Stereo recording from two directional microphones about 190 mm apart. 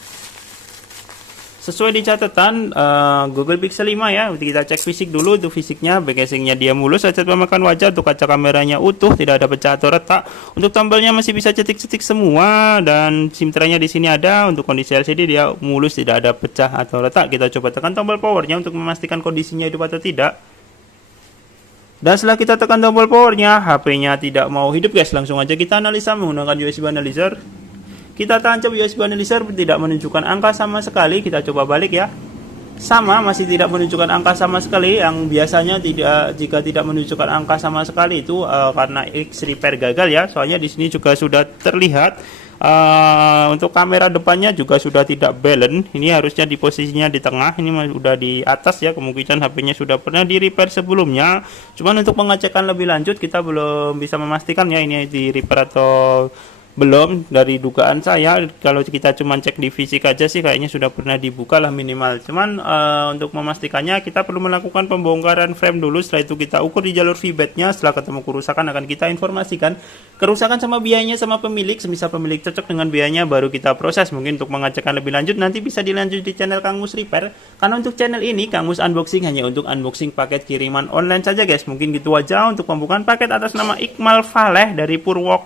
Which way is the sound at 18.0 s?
5° right (ahead or behind).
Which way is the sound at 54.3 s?
15° left (ahead or behind).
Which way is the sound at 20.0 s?
5° left (ahead or behind).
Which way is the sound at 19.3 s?
15° right (ahead or behind).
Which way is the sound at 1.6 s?
30° left (ahead or behind).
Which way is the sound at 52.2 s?
25° left (ahead or behind).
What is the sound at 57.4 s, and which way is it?
A man's voice, 20° left (ahead or behind).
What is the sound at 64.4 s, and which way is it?
A man's voice, 25° left (ahead or behind).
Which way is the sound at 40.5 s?
25° left (ahead or behind).